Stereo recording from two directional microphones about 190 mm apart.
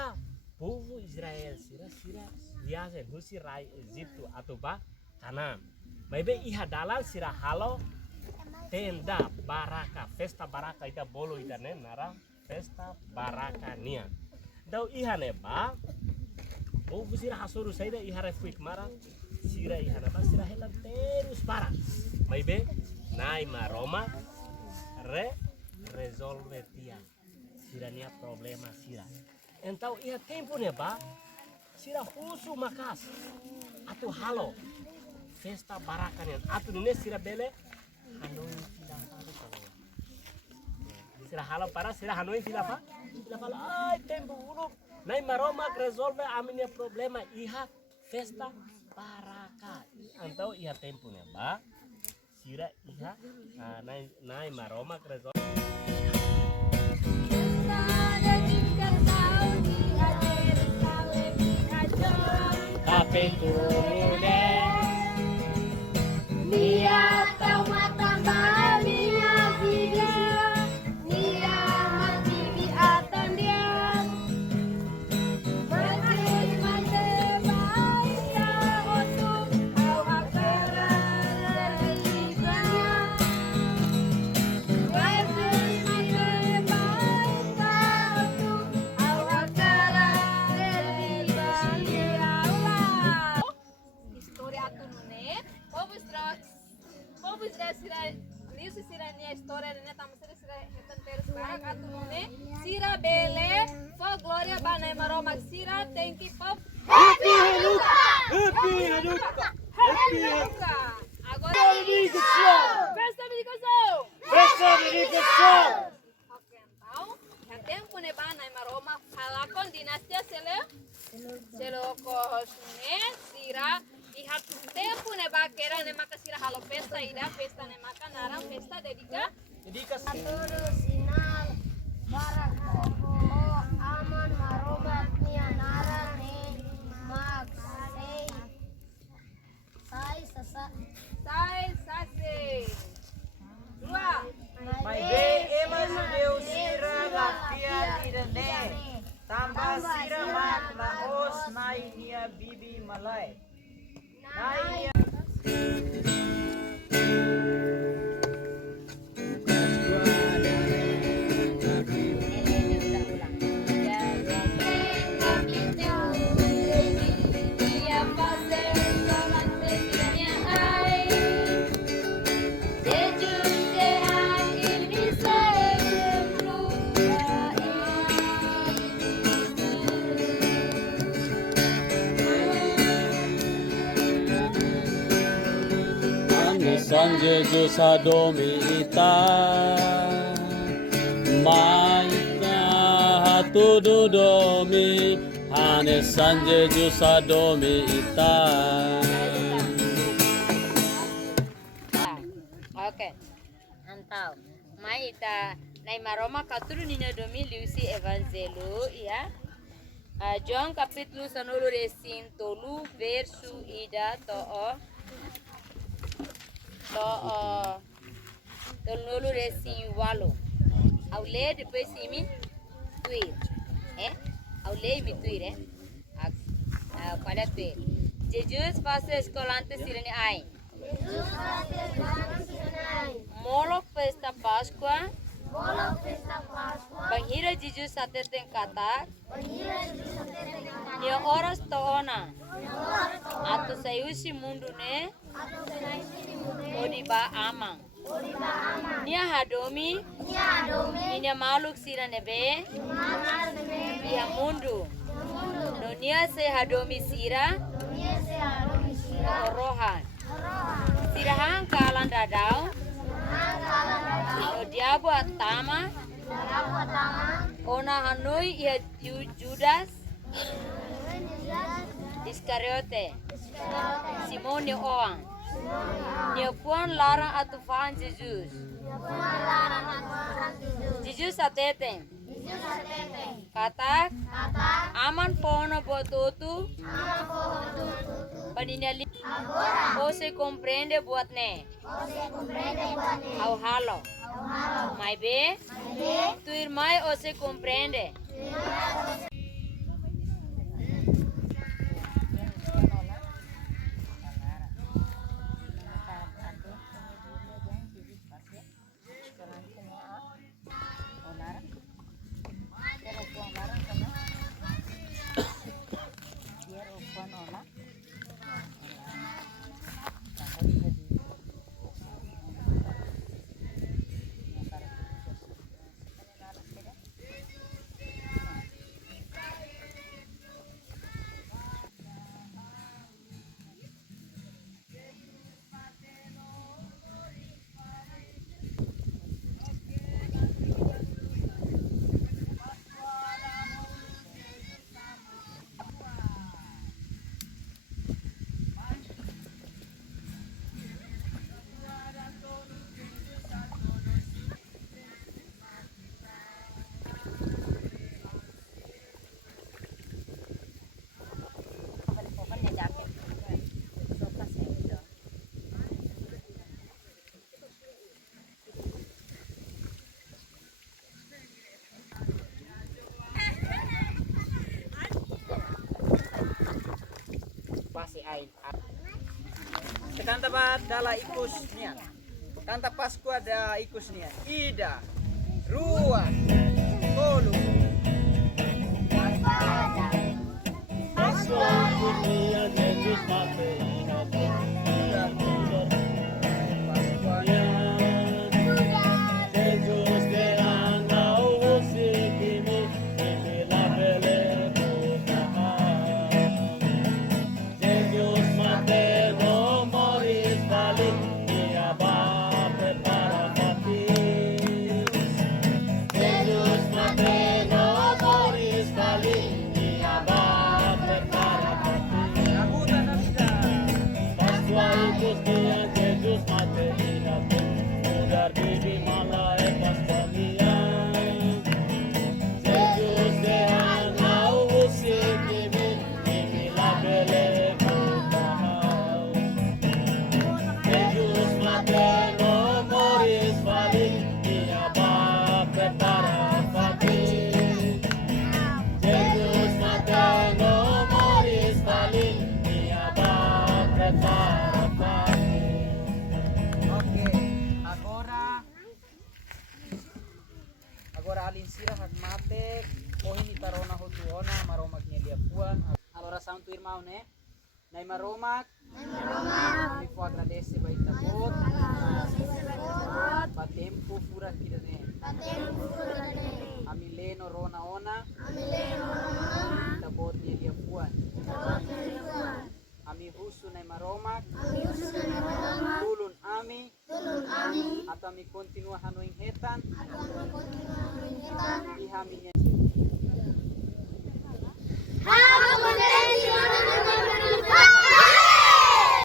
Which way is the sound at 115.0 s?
10° left (ahead or behind).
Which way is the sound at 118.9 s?
5° left (ahead or behind).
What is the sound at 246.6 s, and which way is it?
A child's voice, centre (ahead or behind).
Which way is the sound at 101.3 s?
10° left (ahead or behind).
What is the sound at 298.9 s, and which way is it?
Battle cry, 10° left (ahead or behind).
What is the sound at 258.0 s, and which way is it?
Child singing, 5° left (ahead or behind).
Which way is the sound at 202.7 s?
Centre (ahead or behind).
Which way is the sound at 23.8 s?
Centre (ahead or behind).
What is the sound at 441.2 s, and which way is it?
Music, 40° right (ahead or behind).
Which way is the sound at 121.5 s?
5° left (ahead or behind).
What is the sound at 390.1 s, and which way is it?
Music, 40° right (ahead or behind).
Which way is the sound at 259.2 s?
Centre (ahead or behind).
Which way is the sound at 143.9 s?
10° left (ahead or behind).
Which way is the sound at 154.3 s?
10° right (ahead or behind).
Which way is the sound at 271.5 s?
Centre (ahead or behind).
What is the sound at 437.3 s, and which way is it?
Music, 40° right (ahead or behind).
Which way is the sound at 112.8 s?
10° left (ahead or behind).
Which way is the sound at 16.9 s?
Centre (ahead or behind).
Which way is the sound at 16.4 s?
55° right (ahead or behind).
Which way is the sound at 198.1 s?
25° left (ahead or behind).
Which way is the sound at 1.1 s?
5° left (ahead or behind).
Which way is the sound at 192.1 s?
55° left (ahead or behind).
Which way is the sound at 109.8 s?
15° left (ahead or behind).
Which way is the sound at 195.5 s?
30° left (ahead or behind).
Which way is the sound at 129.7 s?
10° right (ahead or behind).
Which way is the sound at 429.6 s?
40° right (ahead or behind).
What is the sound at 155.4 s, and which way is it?
Music, 55° left (ahead or behind).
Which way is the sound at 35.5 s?
Centre (ahead or behind).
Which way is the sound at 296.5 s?
Centre (ahead or behind).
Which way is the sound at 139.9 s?
10° left (ahead or behind).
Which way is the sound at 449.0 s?
40° right (ahead or behind).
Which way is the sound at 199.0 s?
55° left (ahead or behind).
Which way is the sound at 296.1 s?
10° right (ahead or behind).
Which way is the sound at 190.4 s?
55° left (ahead or behind).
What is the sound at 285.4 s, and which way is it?
Speech, centre (ahead or behind).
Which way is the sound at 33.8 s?
Centre (ahead or behind).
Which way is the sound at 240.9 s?
Centre (ahead or behind).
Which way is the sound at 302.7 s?
60° left (ahead or behind).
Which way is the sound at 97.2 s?
10° left (ahead or behind).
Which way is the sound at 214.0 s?
Centre (ahead or behind).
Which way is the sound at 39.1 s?
25° right (ahead or behind).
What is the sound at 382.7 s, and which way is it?
Speech, 10° right (ahead or behind).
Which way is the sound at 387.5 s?
40° right (ahead or behind).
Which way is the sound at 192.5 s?
30° left (ahead or behind).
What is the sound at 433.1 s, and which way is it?
Music, 40° right (ahead or behind).